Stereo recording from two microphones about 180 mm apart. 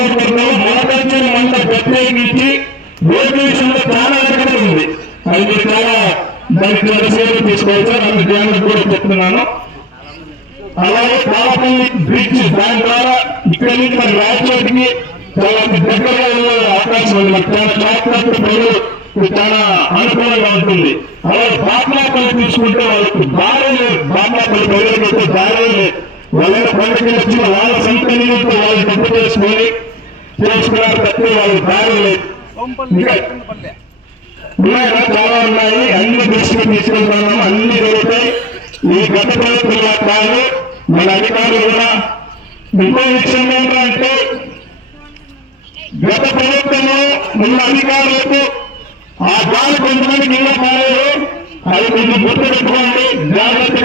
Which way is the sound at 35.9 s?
55° left (ahead or behind).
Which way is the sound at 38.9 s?
50° left (ahead or behind).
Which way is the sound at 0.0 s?
55° left (ahead or behind).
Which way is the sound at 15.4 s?
50° left (ahead or behind).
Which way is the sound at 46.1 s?
50° left (ahead or behind).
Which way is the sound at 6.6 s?
50° left (ahead or behind).